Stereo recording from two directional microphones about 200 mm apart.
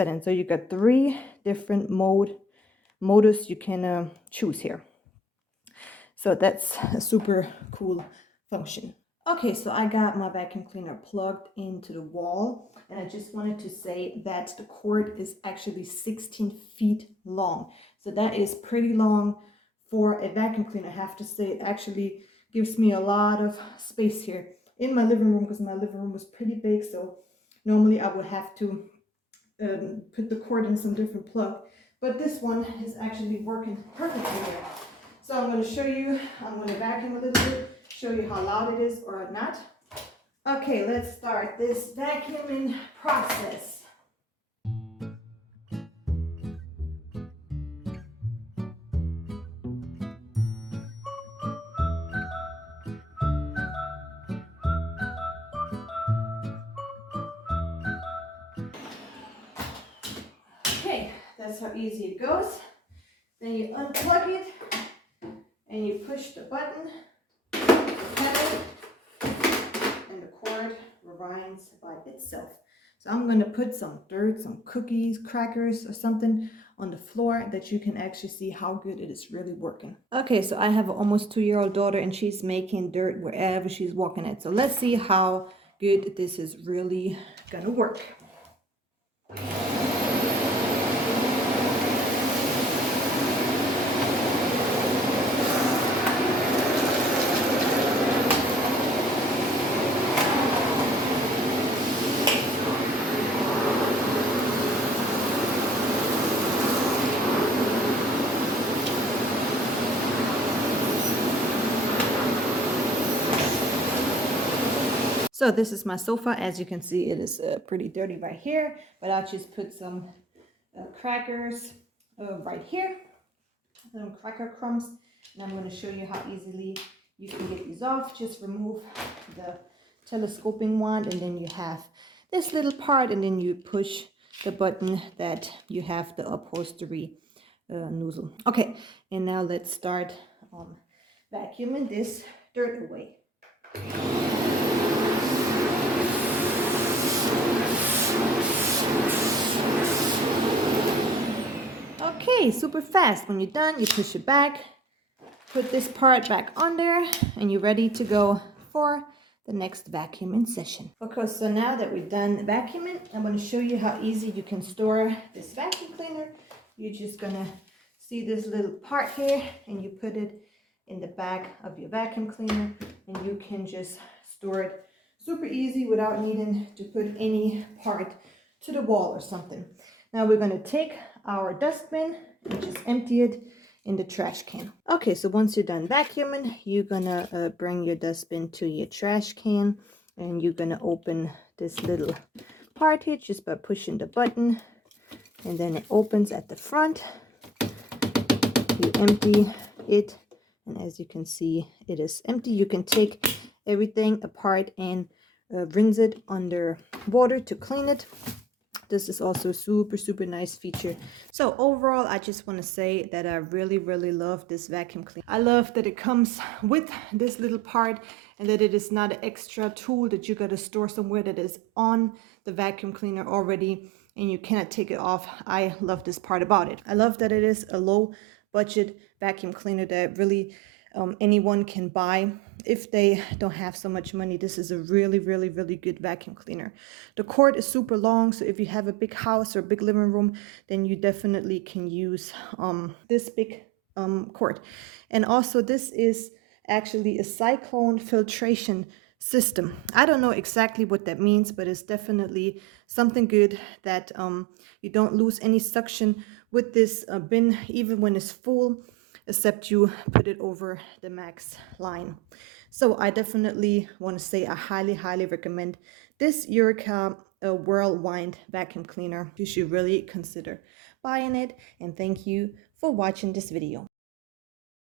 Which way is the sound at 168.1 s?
5° left (ahead or behind).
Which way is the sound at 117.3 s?
30° right (ahead or behind).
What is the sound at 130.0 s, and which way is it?
Speech, 25° right (ahead or behind).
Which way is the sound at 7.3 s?
35° left (ahead or behind).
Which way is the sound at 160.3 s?
20° right (ahead or behind).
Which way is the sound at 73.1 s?
55° left (ahead or behind).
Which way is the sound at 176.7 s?
30° right (ahead or behind).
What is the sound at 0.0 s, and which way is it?
Speech, 10° left (ahead or behind).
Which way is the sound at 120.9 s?
30° right (ahead or behind).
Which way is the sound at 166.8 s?
20° right (ahead or behind).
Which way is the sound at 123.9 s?
20° right (ahead or behind).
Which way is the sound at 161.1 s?
10° right (ahead or behind).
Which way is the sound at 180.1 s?
15° right (ahead or behind).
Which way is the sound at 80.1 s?
25° right (ahead or behind).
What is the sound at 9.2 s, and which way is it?
A woman's voice, 25° left (ahead or behind).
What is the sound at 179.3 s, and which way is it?
A woman's voice, 25° right (ahead or behind).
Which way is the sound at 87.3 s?
50° right (ahead or behind).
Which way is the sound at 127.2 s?
25° right (ahead or behind).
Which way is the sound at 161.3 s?
25° right (ahead or behind).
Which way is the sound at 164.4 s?
25° right (ahead or behind).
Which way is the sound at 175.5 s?
5° right (ahead or behind).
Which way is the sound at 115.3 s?
Centre (ahead or behind).